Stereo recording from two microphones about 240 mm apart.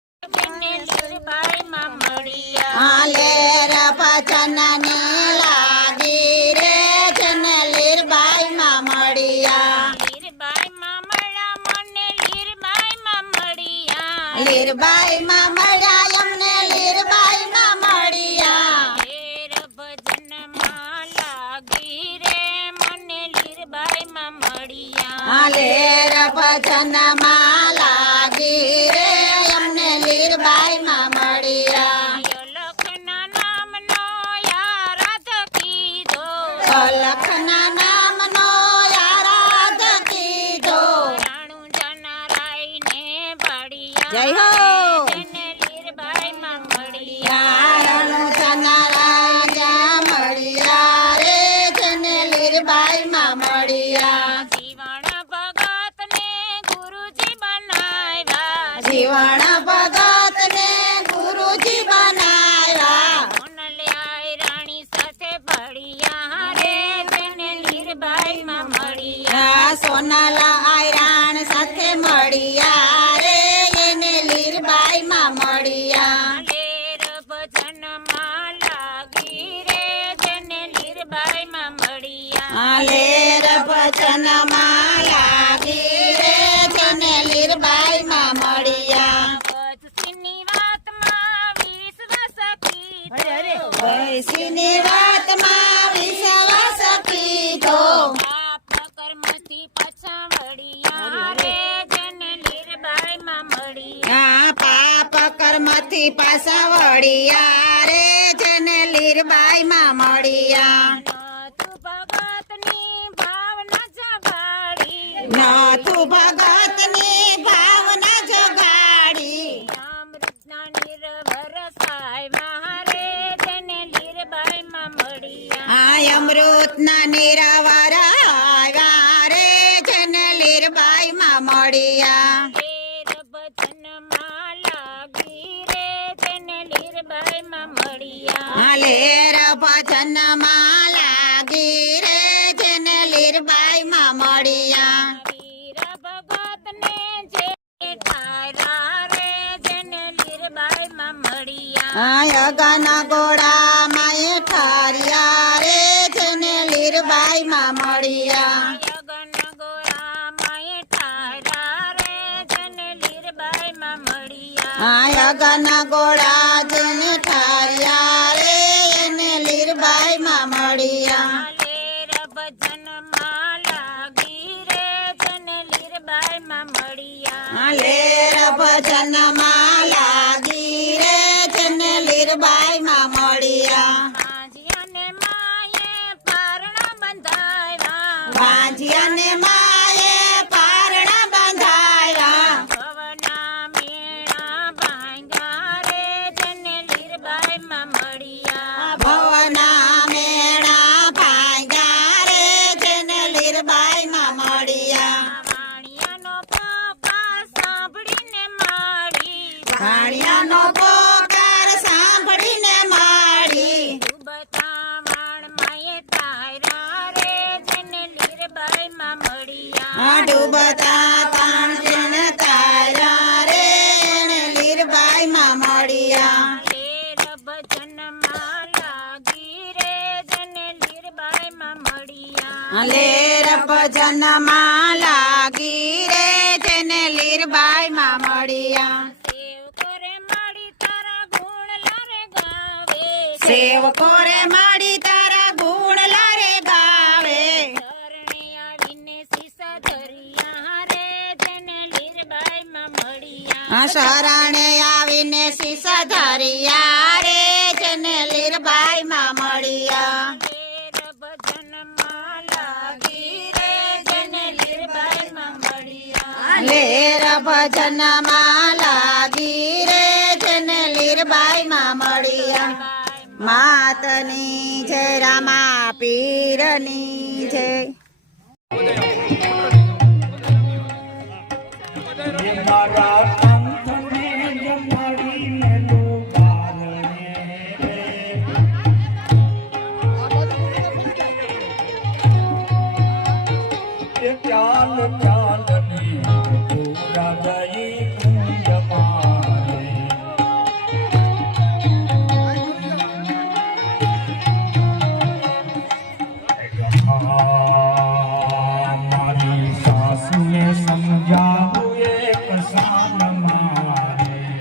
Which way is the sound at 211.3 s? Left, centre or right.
Left.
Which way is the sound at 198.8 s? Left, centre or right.
Left.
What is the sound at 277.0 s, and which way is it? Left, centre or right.
Music, centre.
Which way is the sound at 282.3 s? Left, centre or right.
Left.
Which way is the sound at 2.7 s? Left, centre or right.
Centre.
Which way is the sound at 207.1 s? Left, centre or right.
Centre.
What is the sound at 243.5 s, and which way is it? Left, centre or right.
Music, right.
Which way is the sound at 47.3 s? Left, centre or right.
Left.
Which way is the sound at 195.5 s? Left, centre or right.
Centre.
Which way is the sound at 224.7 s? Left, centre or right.
Left.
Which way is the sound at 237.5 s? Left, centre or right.
Centre.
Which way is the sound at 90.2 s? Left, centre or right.
Right.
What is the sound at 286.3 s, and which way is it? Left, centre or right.
Music, left.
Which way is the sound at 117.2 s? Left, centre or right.
Left.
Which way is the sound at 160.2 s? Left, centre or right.
Centre.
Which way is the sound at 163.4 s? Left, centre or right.
Centre.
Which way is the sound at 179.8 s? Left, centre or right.
Left.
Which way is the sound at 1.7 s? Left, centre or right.
Centre.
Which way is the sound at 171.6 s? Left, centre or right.
Centre.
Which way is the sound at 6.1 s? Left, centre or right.
Centre.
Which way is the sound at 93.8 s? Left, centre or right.
Left.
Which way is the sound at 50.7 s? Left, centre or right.
Centre.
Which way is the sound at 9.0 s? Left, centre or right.
Centre.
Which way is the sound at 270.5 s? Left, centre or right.
Centre.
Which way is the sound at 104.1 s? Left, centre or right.
Left.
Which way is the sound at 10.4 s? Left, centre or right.
Centre.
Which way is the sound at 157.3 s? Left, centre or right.
Centre.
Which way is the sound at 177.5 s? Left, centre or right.
Left.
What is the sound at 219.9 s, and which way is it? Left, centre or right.
Music, left.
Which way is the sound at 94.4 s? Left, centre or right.
Left.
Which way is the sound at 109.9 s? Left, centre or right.
Left.